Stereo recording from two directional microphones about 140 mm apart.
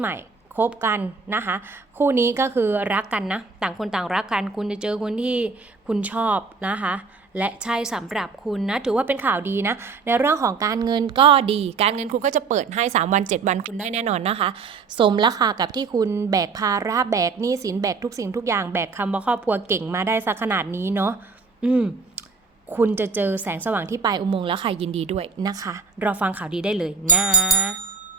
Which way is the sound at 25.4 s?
25° right (ahead or behind).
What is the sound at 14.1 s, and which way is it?
A woman's voice, 45° right (ahead or behind).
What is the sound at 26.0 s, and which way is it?
Speech, 10° right (ahead or behind).